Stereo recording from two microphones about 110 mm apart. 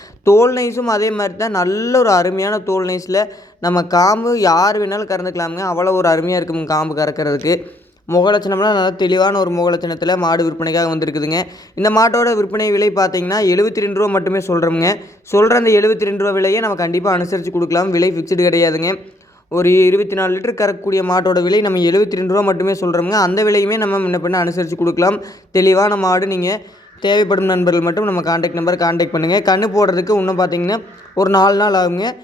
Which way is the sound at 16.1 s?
25° left (ahead or behind).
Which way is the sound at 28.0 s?
20° left (ahead or behind).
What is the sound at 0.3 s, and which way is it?
Speech, 25° left (ahead or behind).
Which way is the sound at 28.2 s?
35° left (ahead or behind).